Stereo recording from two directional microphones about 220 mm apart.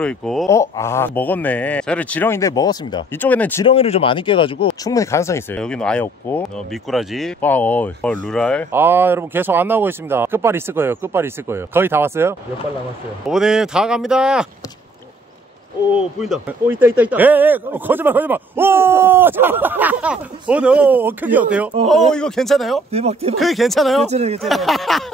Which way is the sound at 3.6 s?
25° left (ahead or behind).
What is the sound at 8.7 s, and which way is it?
Speech, 10° right (ahead or behind).